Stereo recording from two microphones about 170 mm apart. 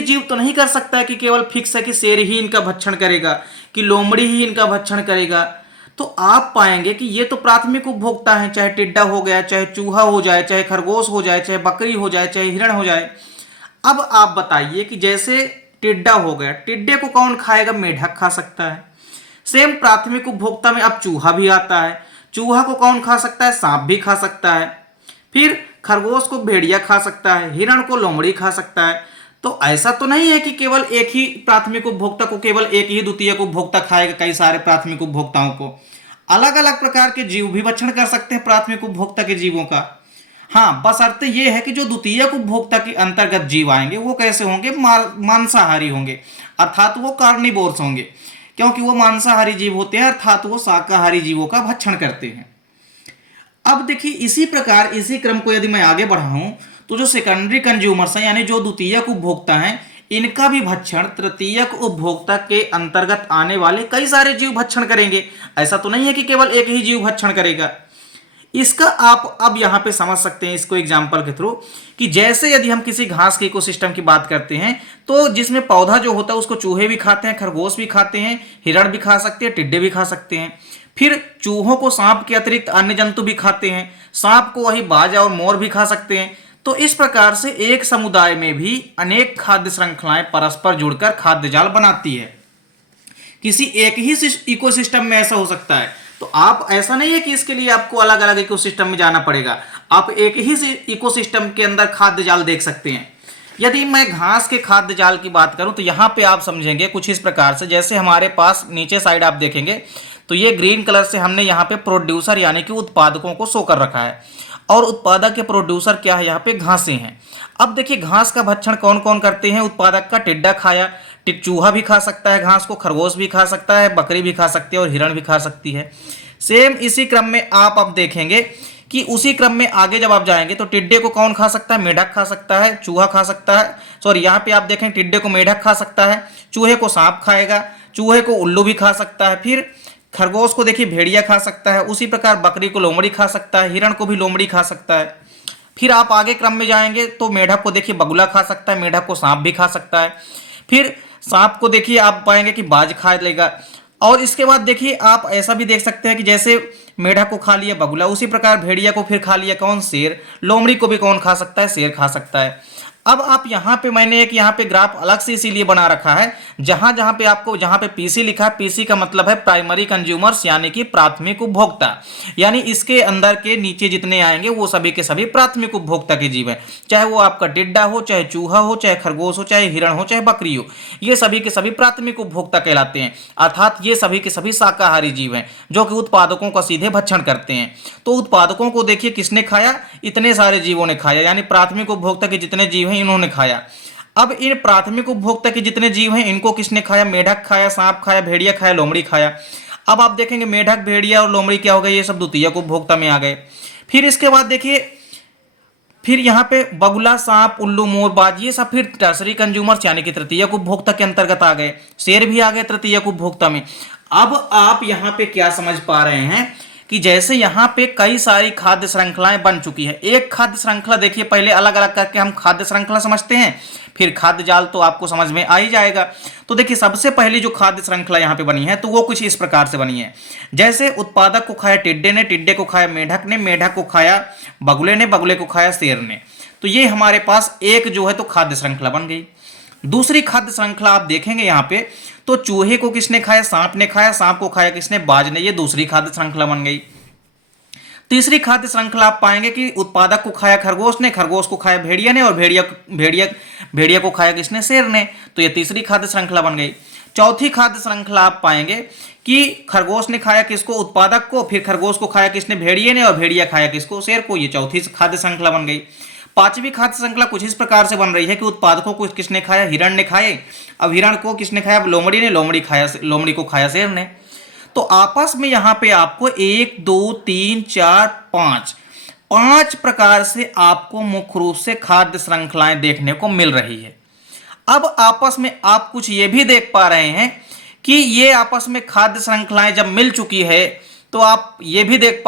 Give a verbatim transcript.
जीव तो नहीं कर सकता है कि केवल फिक्स है कि शेर ही इनका भक्षण करेगा, कि लोमड़ी ही इनका भक्षण करेगा। तो आप पाएंगे कि ये तो प्राथमिक उपभोक्ता हैं, चाहे टिड्डा हो गया, चाहे चूहा हो जाए, चाहे खरगोश हो जाए, चाहे बकरी हो जाए, चाहे हिरण हो जाए। अब आप बताइए कि जैसे टिड्डा हो गया, टिड्डे को कौन खाएगा? मेढक खा सकता है। सेम प्राथमिक उपभोक्ता में अब चूहा भी आता है, चूहा को कौन खा सकता है? सांप भी खा सकता है। फिर खरगोश को भेड़िया खा सकता है, हिरण को लोमड़ी खा सकता है। तो ऐसा तो नहीं है कि केवल एक ही प्राथमिक उपभोक्ता को केवल एक ही द्वितीयक उपभोक्ता खाएगा, कई सारे प्राथमिक उपभोक्ताओं को। अलग अलग प्रकार के जीव भी भक्षण कर सकते हैं प्राथमिक उपभोक्ता के जीवों का। हाँ, बशर्ते ये है कि जो द्वितीयक उपभोक्ता के अंतर्गत जीव आएंगे वो कैसे होंगे? मांसाहारी होंगे, अर्थात वो कार्निवोर्स होंगे, क्योंकि वो मांसाहारी जीव होते हैं, अर्थात वो शाकाहारी जीवों का भक्षण करते हैं। अब देखिए, इसी प्रकार इसी क्रम को यदि मैं आगे बढ़ाऊं तो जो सेकेंडरी कंज्यूमर्स हैं, यानी जो द्वितीयक उपभोक्ता हैं, इनका भी भक्षण तृतीयक उपभोक्ता के अंतर्गत आने वाले कई सारे जीव भक्षण करेंगे। ऐसा तो नहीं है कि केवल एक ही जीव भक्षण करेगा। इसका आप अब यहाँ पे समझ सकते हैं इसको एग्जाम्पल के थ्रू, कि जैसे यदि हम किसी घास के इकोसिस्टम की बात करते हैं तो जिसमें पौधा जो होता है उसको चूहे भी खाते हैं, खरगोश भी खाते हैं, हिरण भी खा सकते हैं, टिड्डे भी खा सकते हैं। फिर चूहों को सांप के अतिरिक्त अन्य जंतु भी खाते हैं, सांप को वही बाज और मोर भी खा सकते हैं। तो इस प्रकार से एक समुदाय में भी अनेक खाद्य श्रृंखलाएं परस्पर जुड़कर खाद्य जाल बनाती है। किसी एक ही इकोसिस्टम में ऐसा हो सकता है, तो आप ऐसा नहीं है कि इसके लिए आपको अलग अलग इकोसिस्टम में जाना पड़ेगा, आप एक ही इकोसिस्टम के अंदर खाद्य जाल देख सकते हैं। यदि मैं घास के खाद्य जाल की बात करूं तो यहाँ पे आप समझेंगे कुछ इस प्रकार से, जैसे हमारे पास नीचे साइड आप देखेंगे तो ये ग्रीन कलर से हमने यहाँ पे प्रोड्यूसर यानी कि उत्पादकों को शो कर रखा है, और उत्पादक के प्रोड्यूसर क्या है? यहाँ पे घासें हैं। अब देखिए, घास का भक्षण कौन कौन करते हैं? उत्पादक का टिड्डा खाया, चूहा भी खा सकता है घास को, खरगोश भी खा सकता है, बकरी भी खा सकती है और हिरण भी खा सकती है। सेम इसी क्रम में आप अब देखेंगे कि उसी क्रम में आगे जब आप जाएंगे तो टिड्डे को कौन खा सकता है? मेढक खा सकता है, चूहा खा सकता है, सॉरी यहाँ पे आप देखें टिड्डे को मेढक खा सकता है, चूहे को सांप खाएगा, चूहे को उल्लू भी खा सकता है, फिर खरगोश को देखिए भेड़िया खा सकता है, उसी प्रकार बकरी को लोमड़ी खा सकता है, हिरण को भी लोमड़ी खा सकता है। फिर आप आगे क्रम में जाएंगे तो मेढक को देखिए बगुला खा सकता है, मेढक को सांप भी खा सकता है, फिर सांप को देखिए आप पाएंगे कि बाज खा लेगा। और इसके बाद देखिए आप ऐसा भी देख सकते हैं कि जैसे मेढक को खा लिया बगुला, उसी प्रकार भेड़िया को फिर खा लिया कौन? शेर। लोमड़ी को भी कौन खा सकता है? शेर खा सकता है। अब आप यहाँ पे मैंने एक यहाँ पे ग्राफ अलग से इसीलिए बना रखा है, जहां जहां पे आपको जहां पे पीसी लिखा है, पीसी का मतलब है प्राइमरी कंज्यूमर्स यानी कि प्राथमिक उपभोक्ता, यानी इसके अंदर के नीचे जितने आएंगे वो सभी के सभी प्राथमिक उपभोक्ता के जीव हैं, चाहे वो आपका टिड्डा हो, चाहे चूहा हो, चाहे खरगोश हो, चाहे हिरण हो, चाहे बकरी हो, ये सभी के सभी प्राथमिक उपभोक्ता कहलाते हैं। अर्थात ये सभी के सभी शाकाहारी जीव हैं जो कि उत्पादकों का सीधे भक्षण करते हैं। तो उत्पादकों को देखिए किसने खाया? इतने सारे जीवों ने खाया, यानी प्राथमिक उपभोक्ता के जितने जीव इन्होंने खाया। अब इन प्राथमिक उपभोक्ता के जितने जीव हैं इनको किसने खाया? मेढक खाया, सांप खाया, भेड़िया खाया, लोमड़ी खाया। अब आप देखेंगे मेढक, भेड़िया और लोमड़ी क्या हो गए? ये सब द्वितीयक उपभोक्ता में आ गए। फिर इसके बाद देखिए, फिर यहाँ पे बगुला, सांप, उल्लू, मोर, बाज, ये सब फिर टर्सरी कंज्यूमर्स यानी कि तृतीयक उपभोक्ता के अंतर्गत आ गए। शेर भी आ गए तृतीयक उपभोक्ता में। अब आप यहाँ पे क्या समझ पा रहे हैं कि जैसे यहाँ पे कई सारी खाद्य श्रृंखलाएं बन चुकी है। एक खाद्य श्रृंखला देखिए, पहले अलग अलग करके हम खाद्य श्रृंखला समझते हैं, फिर खाद्य जाल तो आपको समझ में आ ही जाएगा। तो देखिए सबसे पहली जो खाद्य श्रृंखला यहाँ पे बनी है तो वो कुछ इस प्रकार से बनी है। जैसे उत्पादक को खाया टिड्डे ने, टिड्डे को खाया मेढक ने, मेढक को खाया बगुले ने, बगुले को खाया शेर ने। तो ये हमारे पास एक जो है तो खाद्य श्रृंखला बन गई। दूसरी खाद्य श्रृंखला आप देखेंगे यहाँ पे तो चूहे को किसने खाया? सांप ने खाया, सांप को खाया किसने? बाज ने। ये दूसरी खाद्य श्रृंखला बन गई। तीसरी खाद्य श्रृंखला आप पाएंगे कि उत्पादक को खाया खरगोश ने, खरगोश को खाया भेड़िया ने और भेड़िया भेड़िया भेड़िया को खाया किसने? शेर ने। तो ये तीसरी खाद्य श्रृंखला बन गई। चौथी खाद्य श्रृंखला आप पाएंगे कि खरगोश ने खाया किसको? उत्पादक को, फिर खरगोश को खाया किसने? भेड़िए ने, और भेड़िया खाया किसको? शेर को। ये चौथी खाद्य श्रृंखला बन गई। पांचवी खाद्य श्रृंखला कुछ इस प्रकार से बन रही है कि उत्पादकों को किसने खाया? हिरण ने खाए। अब हिरण को किसने खाया? लोमड़ी ने। लोमड़ी खाया लोमड़ी को खाया शेर ने। तो आपस में यहाँ पे आपको एक, दो, तीन, चार, पांच पांच प्रकार से आपको मुख्य रूप से खाद्य श्रृंखलाएं देखने को मिल रही है। अब आपस में आप कुछ ये भी देख पा रहे हैं कि ये आपस में खाद्य श्रृंखलाएं जब मिल चुकी है तो आप ये भी देख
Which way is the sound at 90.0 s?
30° right (ahead or behind).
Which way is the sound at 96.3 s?
30° right (ahead or behind).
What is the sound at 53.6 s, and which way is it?
A woman's voice, 50° right (ahead or behind).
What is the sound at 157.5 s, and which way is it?
A man's voice, 40° right (ahead or behind).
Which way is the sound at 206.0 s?
40° right (ahead or behind).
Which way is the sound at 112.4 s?
30° right (ahead or behind).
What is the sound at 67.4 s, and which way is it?
Speech, 30° right (ahead or behind).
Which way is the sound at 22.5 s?
25° right (ahead or behind).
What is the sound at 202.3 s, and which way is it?
Speech, 35° right (ahead or behind).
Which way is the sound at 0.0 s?
25° right (ahead or behind).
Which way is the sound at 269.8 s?
40° right (ahead or behind).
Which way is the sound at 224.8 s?
30° right (ahead or behind).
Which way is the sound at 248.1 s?
35° right (ahead or behind).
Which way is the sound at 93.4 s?
50° right (ahead or behind).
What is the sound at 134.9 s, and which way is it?
Speech, 35° right (ahead or behind).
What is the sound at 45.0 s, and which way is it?
A woman's voice, 50° right (ahead or behind).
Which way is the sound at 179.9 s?
40° right (ahead or behind).